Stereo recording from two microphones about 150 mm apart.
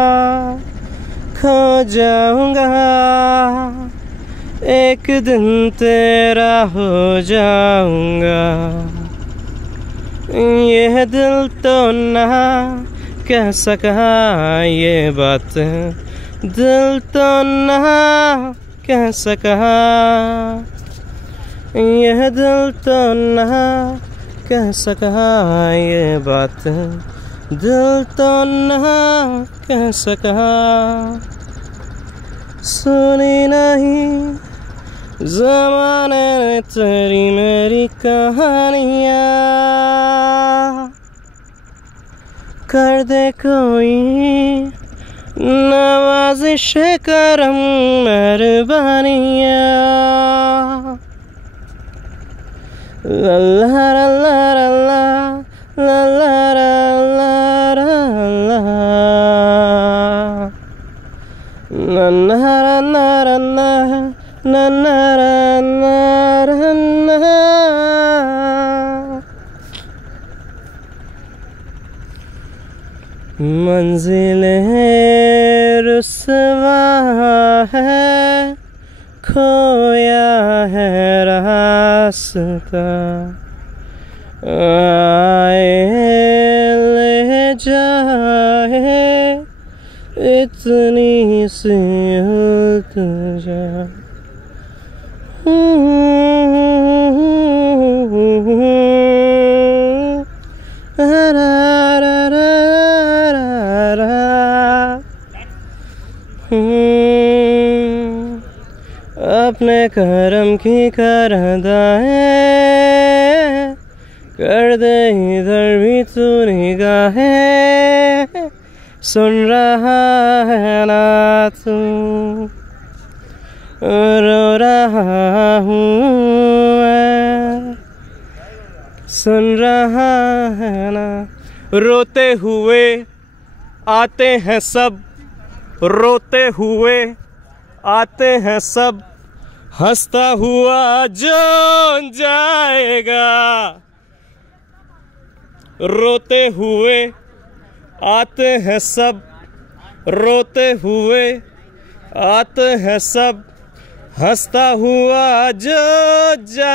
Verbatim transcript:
खो जाऊंगा, एक दिन तेरा हो जाऊंगा। ये दिल तो ना कह सका ये बात, दिल तो ना कह सका, यह दिल तो ना कह सका ये बात, दिल तो ना कह सका। सुनी नहीं ज़माने ने तेरी मेरी कहानियाँ, कर दे कोई नवाज़िश करम मेहरबानियाँ। ला ला ला ला ला ला ला ला ला ला na na na na na। मंजिले रुसवा है, खोया है रास्ता, आए ले जाए इतनी सी तुझे। अपने करम की करदाए कर दे इधर भी तू निगाहें, सुन रहा है ना तू, रो रहा हूँ मैं, सुन रहा है ना। रोते हुए आते हैं सब, रोते हुए आते हैं सब, हंसता हुआ जो जाएगा। रोते हुए आते हैं सब, रोते हुए आते हैं सब, हंसता हुआ जो जा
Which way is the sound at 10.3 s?
Centre (ahead or behind).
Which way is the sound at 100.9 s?
20° right (ahead or behind).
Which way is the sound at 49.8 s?
35° right (ahead or behind).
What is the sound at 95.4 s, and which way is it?
Mantra, 25° right (ahead or behind).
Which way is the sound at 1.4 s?
20° right (ahead or behind).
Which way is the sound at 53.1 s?
20° right (ahead or behind).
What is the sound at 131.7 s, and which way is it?
Speech, 10° right (ahead or behind).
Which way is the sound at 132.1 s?
Centre (ahead or behind).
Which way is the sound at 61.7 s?
15° right (ahead or behind).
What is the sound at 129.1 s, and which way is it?
Mantra, 15° left (ahead or behind).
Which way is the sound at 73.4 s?
10° right (ahead or behind).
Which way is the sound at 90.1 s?
30° right (ahead or behind).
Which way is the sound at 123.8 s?
5° right (ahead or behind).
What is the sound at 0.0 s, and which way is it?
Vehicle, 20° right (ahead or behind).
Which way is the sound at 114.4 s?
5° left (ahead or behind).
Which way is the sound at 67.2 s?
30° right (ahead or behind).